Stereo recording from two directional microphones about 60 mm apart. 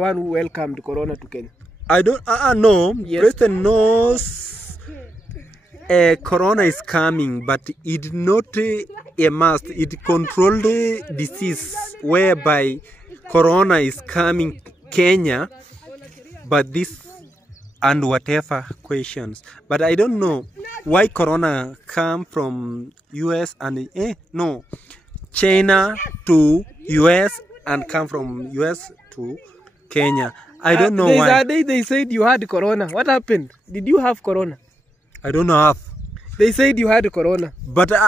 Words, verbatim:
one who welcomed Corona to Kenya? I don't, uh, uh, no, yes. President knows uh, Corona is coming, but it not uh, a must. It controlled the disease whereby Corona is coming Kenya, but this and whatever questions. But I don't know why Corona come from U S and, eh, no, China to U S and come from U S to Kenya. I don't know uh, why. A day they said you had Corona. What happened? Did you have Corona? I don't know have. They said you had Corona. But I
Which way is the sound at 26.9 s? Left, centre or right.
Centre.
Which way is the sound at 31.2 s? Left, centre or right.
Centre.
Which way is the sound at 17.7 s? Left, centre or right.
Centre.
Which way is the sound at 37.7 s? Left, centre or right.
Left.